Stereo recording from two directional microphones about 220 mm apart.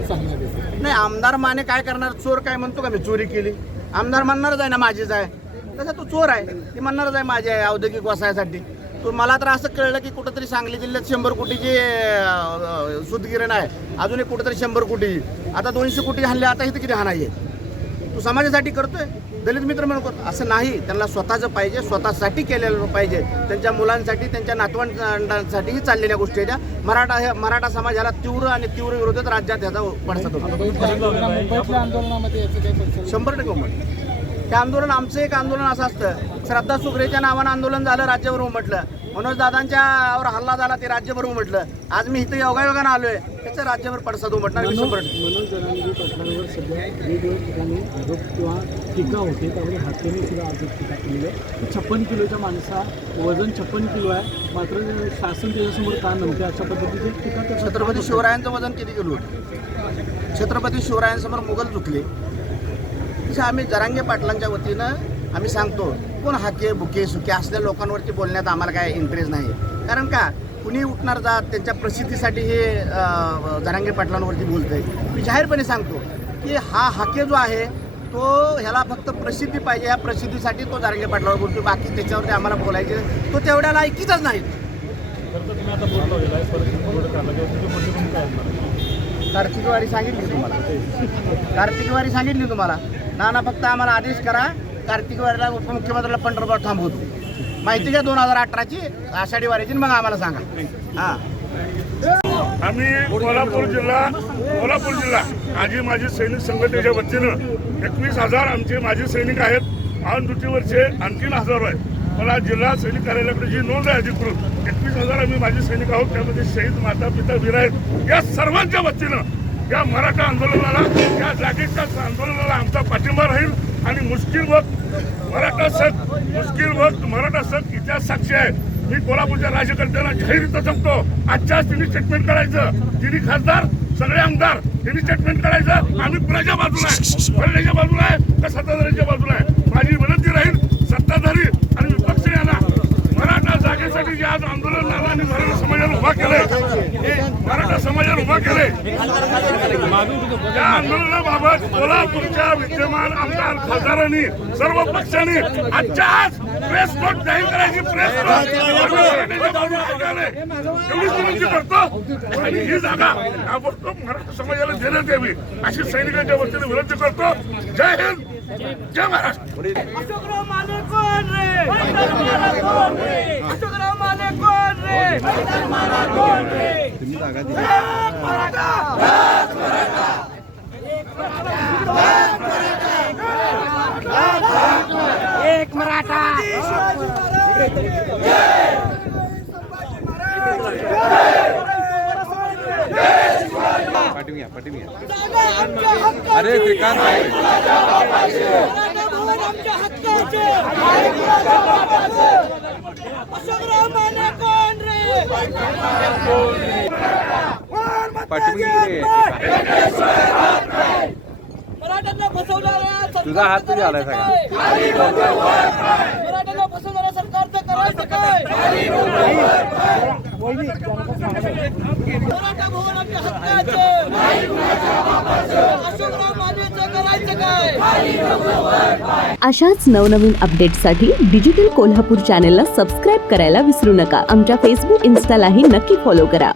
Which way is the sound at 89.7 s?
5° left (ahead or behind).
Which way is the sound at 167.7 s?
Centre (ahead or behind).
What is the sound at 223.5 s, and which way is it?
Speech, 25° right (ahead or behind).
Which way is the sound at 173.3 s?
5° left (ahead or behind).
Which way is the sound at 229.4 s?
10° left (ahead or behind).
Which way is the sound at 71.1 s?
Centre (ahead or behind).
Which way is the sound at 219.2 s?
40° right (ahead or behind).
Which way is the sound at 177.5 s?
Centre (ahead or behind).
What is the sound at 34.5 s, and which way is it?
Speech, 5° right (ahead or behind).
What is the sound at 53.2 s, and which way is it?
Speech, 20° right (ahead or behind).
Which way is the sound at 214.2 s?
25° right (ahead or behind).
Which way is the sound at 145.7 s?
Centre (ahead or behind).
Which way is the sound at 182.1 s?
35° right (ahead or behind).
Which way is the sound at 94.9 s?
5° left (ahead or behind).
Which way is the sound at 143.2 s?
5° left (ahead or behind).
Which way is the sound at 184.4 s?
20° right (ahead or behind).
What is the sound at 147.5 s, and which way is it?
Speech, centre (ahead or behind).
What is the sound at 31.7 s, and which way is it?
Speech, 25° right (ahead or behind).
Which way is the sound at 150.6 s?
Centre (ahead or behind).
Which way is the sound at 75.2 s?
Centre (ahead or behind).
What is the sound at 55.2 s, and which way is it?
Speech, 20° right (ahead or behind).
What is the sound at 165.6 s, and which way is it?
Speech, 5° left (ahead or behind).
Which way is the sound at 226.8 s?
20° right (ahead or behind).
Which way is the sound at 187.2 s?
30° right (ahead or behind).